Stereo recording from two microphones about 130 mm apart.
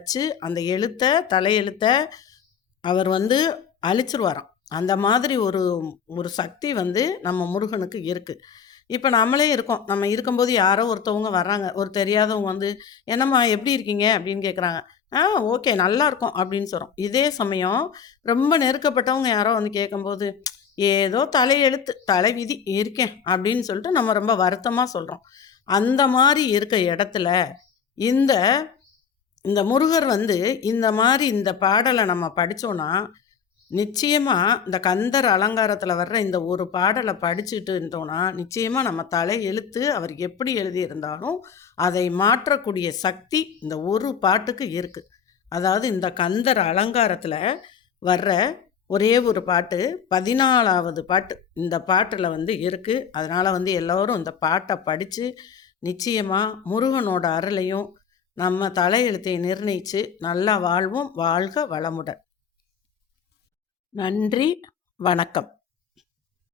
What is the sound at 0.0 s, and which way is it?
Speech, 30° left (ahead or behind).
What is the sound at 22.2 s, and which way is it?
A woman's voice, 25° left (ahead or behind).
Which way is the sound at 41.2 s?
15° left (ahead or behind).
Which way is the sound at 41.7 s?
25° left (ahead or behind).